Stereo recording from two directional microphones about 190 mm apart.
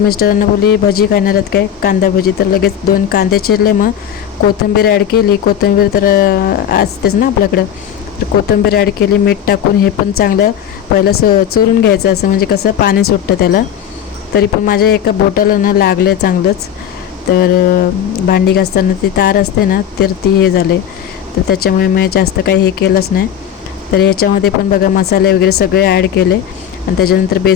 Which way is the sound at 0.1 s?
55° left (ahead or behind).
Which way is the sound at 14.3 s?
55° left (ahead or behind).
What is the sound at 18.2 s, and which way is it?
Speech, 55° left (ahead or behind).